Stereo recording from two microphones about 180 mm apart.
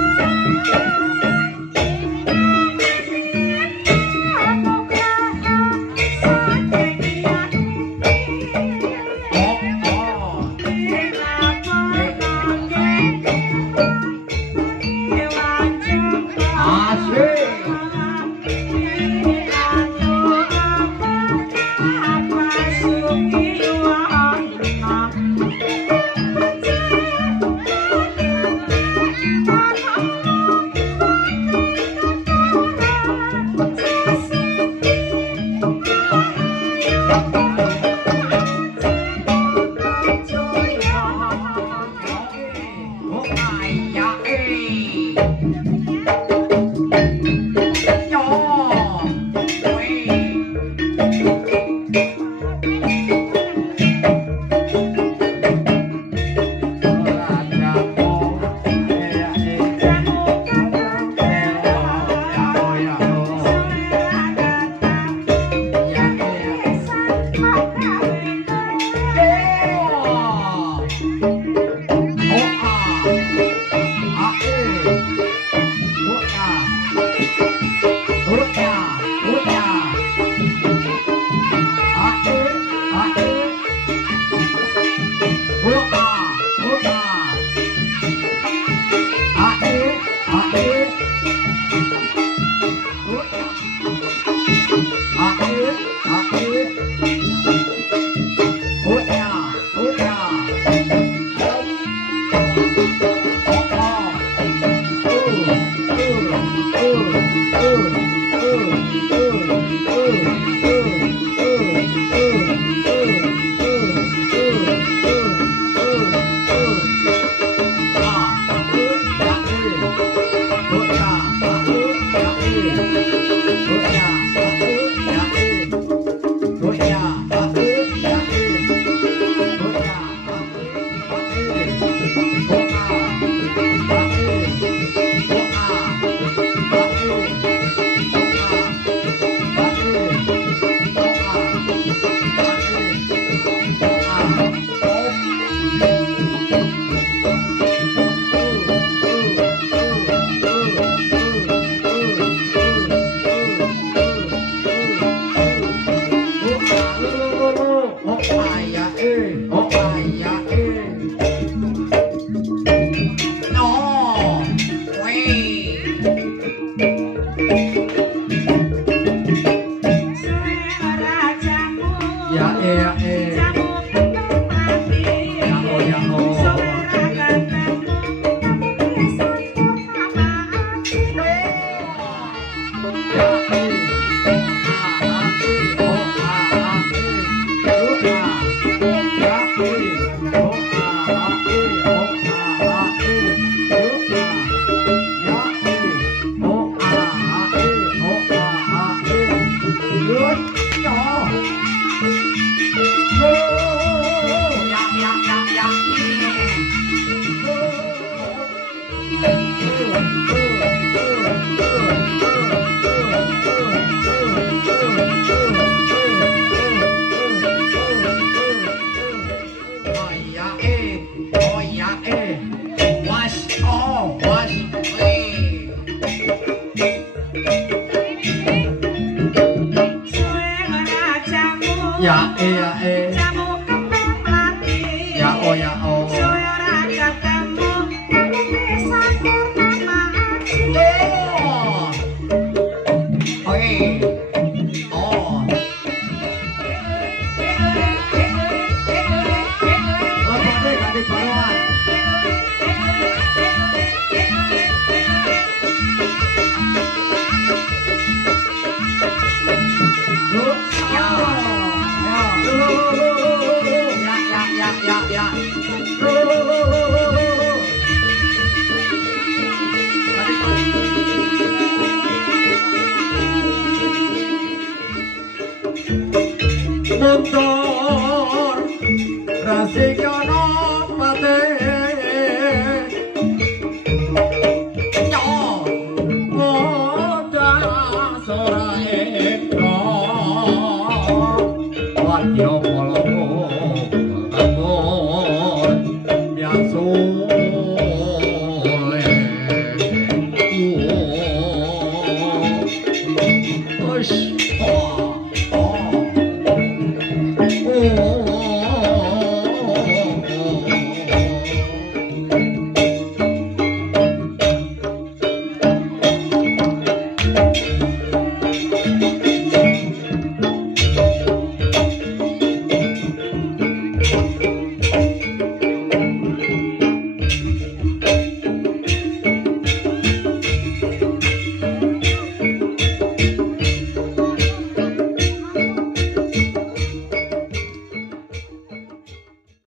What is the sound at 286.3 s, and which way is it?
Music, 15° left (ahead or behind).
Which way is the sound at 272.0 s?
10° left (ahead or behind).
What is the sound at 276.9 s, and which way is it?
Music, 15° left (ahead or behind).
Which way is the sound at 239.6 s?
15° left (ahead or behind).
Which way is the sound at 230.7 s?
15° left (ahead or behind).